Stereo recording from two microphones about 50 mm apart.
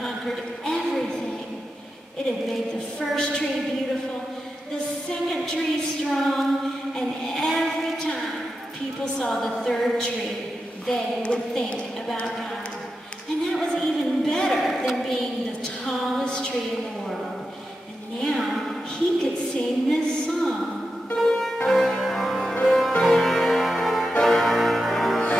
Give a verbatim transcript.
conquered everything. It had made the first tree beautiful, the second tree strong, and every time people saw the third tree, they would think about God. And that was even better than being the tallest tree in the world. And now he could sing this song.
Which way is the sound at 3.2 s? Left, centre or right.
Centre.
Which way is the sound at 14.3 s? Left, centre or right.
Centre.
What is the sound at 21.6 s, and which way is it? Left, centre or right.
Music, centre.